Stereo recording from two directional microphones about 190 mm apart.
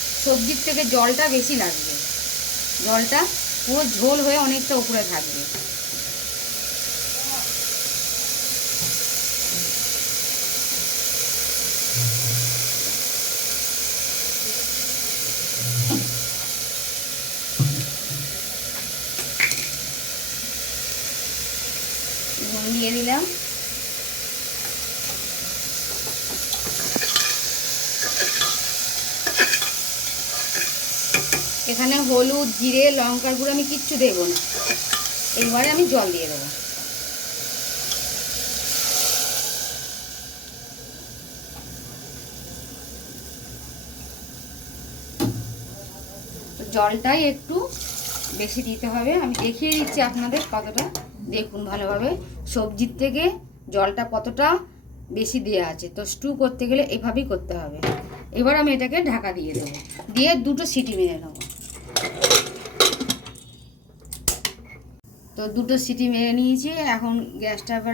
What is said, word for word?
সবজির থেকে জলটা বেশি লাগবে, জলটা পুরো ঝোল হয়ে অনেকটা উপরে থাকবে। দিয়ে দিলাম এখানে হলুদ, জিরে, লঙ্কার গুঁড়ো আমি কিচ্ছু দেবো না। এইবারে আমি জল দিয়ে দেবো। জলটাই একটু বেশি দিতে হবে। আমি দেখিয়ে দিচ্ছি আপনাদের কতটা, দেখুন ভালোভাবে সবজির থেকে জলটা কতটা বেশি দেওয়া আছে। তো স্টু করতে গেলে এভাবেই করতে হবে। এবার আমি এটাকে ঢাকা দিয়ে দেবো, দিয়ে দুটো সিটি মেরে নেব। তো দুটো সিটি মেরে নিয়েছি, এখন গ্যাসটা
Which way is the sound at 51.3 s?
50° left (ahead or behind).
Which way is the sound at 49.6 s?
55° left (ahead or behind).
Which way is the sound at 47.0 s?
55° left (ahead or behind).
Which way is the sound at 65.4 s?
45° left (ahead or behind).